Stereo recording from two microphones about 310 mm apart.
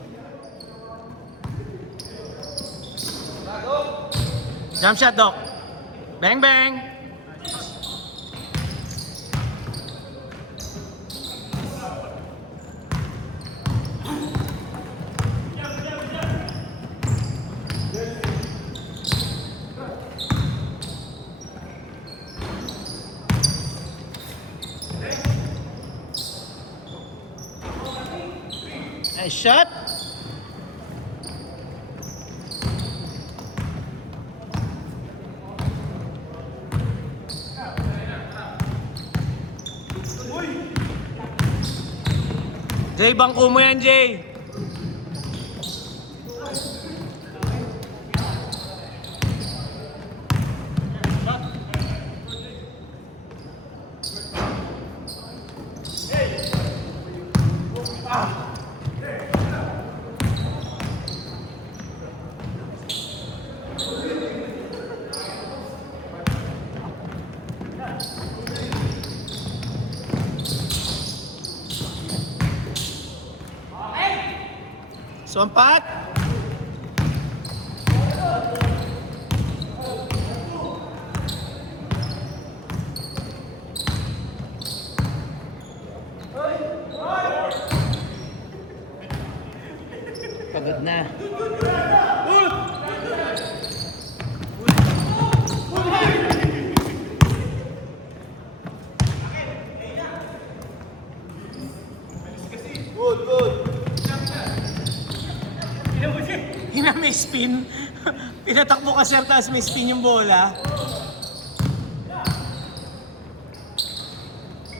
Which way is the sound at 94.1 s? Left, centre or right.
Centre.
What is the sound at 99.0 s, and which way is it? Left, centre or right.
Basketball bounce, centre.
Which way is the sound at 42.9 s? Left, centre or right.
Centre.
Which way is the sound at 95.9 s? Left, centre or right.
Centre.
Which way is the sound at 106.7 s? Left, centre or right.
Centre.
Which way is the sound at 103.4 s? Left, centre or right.
Centre.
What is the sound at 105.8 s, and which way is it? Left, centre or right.
Basketball bounce, centre.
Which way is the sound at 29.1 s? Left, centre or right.
Left.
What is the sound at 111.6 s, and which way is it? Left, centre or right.
Basketball bounce, centre.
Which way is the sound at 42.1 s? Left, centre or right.
Centre.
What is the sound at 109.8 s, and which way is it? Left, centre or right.
A man's voice, right.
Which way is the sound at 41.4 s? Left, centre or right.
Centre.